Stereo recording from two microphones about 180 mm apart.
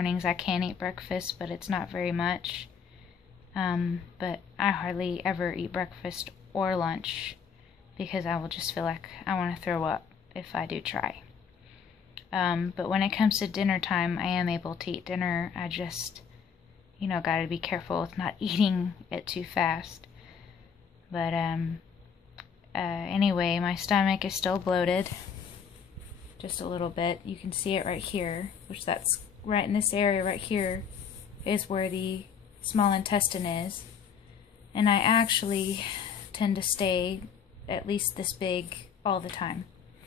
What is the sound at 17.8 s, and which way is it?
Speech, 15° left (ahead or behind).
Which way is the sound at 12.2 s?
5° right (ahead or behind).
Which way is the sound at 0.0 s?
Centre (ahead or behind).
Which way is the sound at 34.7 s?
25° left (ahead or behind).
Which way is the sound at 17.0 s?
Centre (ahead or behind).